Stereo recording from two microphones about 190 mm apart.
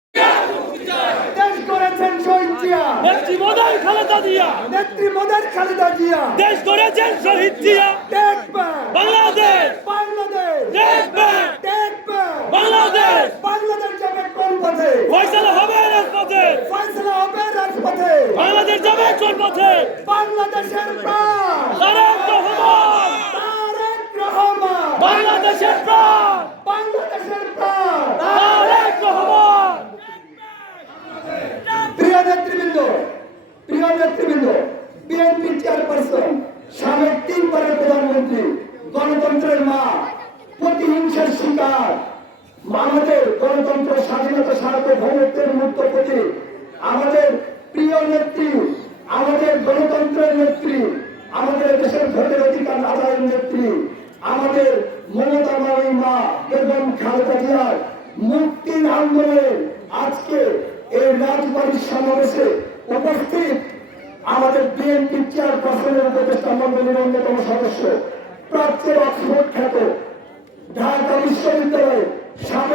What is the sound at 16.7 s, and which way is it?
A man's voice, 15° right (ahead or behind).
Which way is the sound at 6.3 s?
45° right (ahead or behind).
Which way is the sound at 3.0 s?
25° right (ahead or behind).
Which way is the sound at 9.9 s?
10° right (ahead or behind).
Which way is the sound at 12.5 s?
35° right (ahead or behind).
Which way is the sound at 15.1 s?
40° right (ahead or behind).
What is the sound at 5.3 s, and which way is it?
A man's voice, 15° right (ahead or behind).